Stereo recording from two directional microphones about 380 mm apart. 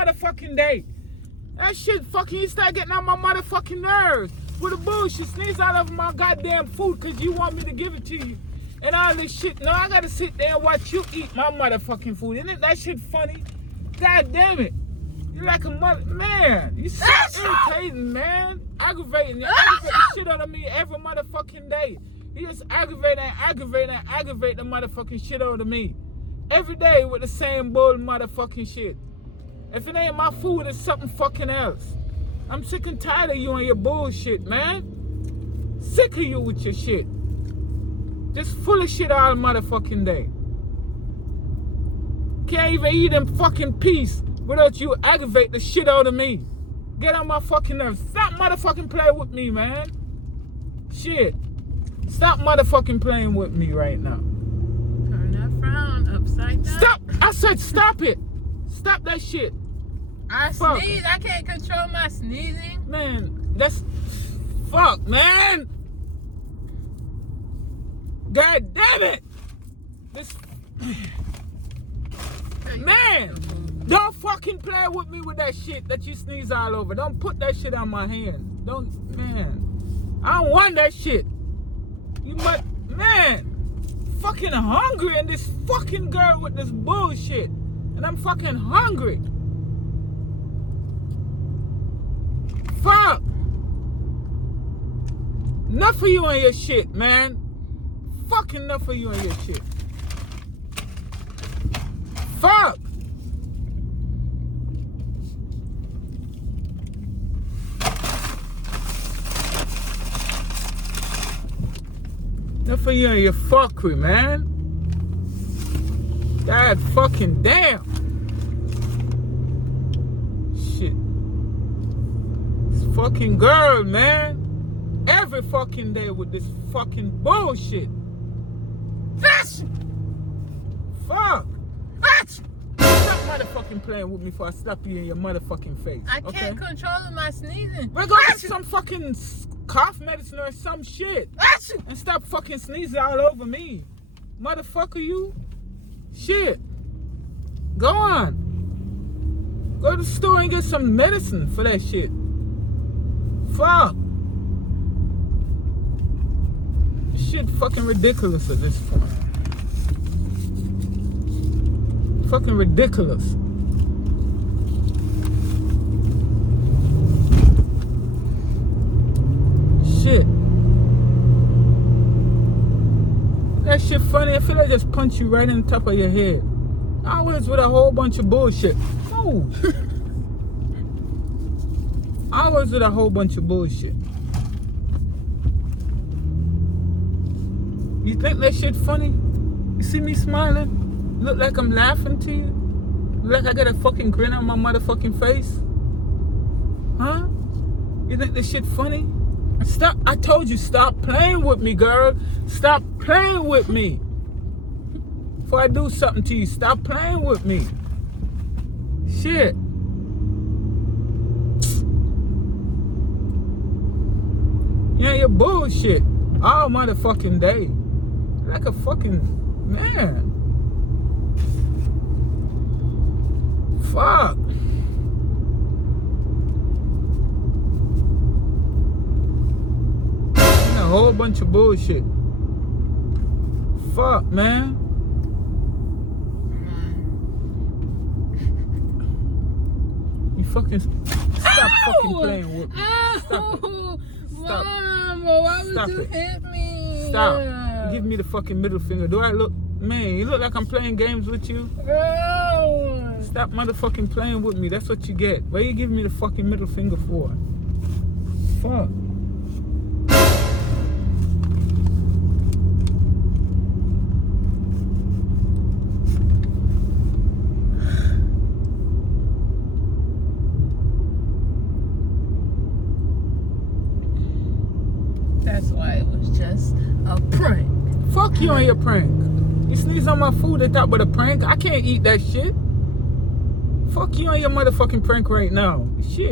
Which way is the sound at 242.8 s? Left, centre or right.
Centre.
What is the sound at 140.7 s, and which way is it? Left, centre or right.
Speech, centre.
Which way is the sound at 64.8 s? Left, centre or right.
Centre.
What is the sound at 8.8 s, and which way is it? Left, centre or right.
Speech, centre.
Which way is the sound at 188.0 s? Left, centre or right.
Centre.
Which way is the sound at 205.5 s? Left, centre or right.
Centre.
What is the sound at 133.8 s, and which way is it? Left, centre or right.
Speech, centre.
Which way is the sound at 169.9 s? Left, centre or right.
Centre.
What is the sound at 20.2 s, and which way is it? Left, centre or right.
Speech, centre.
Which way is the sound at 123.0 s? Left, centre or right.
Centre.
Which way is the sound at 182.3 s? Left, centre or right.
Centre.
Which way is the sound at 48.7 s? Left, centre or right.
Centre.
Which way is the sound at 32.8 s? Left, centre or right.
Centre.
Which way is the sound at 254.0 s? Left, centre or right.
Centre.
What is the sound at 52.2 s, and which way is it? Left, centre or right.
Speech, centre.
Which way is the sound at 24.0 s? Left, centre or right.
Centre.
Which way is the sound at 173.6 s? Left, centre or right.
Centre.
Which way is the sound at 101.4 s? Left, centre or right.
Centre.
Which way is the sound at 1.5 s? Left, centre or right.
Centre.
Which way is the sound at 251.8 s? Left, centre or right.
Centre.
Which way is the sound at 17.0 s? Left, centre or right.
Centre.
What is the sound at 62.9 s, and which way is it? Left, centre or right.
Speech, centre.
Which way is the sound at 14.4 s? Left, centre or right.
Left.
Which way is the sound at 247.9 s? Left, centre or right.
Centre.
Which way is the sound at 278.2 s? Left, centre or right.
Centre.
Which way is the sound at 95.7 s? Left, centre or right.
Centre.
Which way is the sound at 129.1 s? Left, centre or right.
Centre.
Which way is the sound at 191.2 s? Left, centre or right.
Centre.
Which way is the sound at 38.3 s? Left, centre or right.
Centre.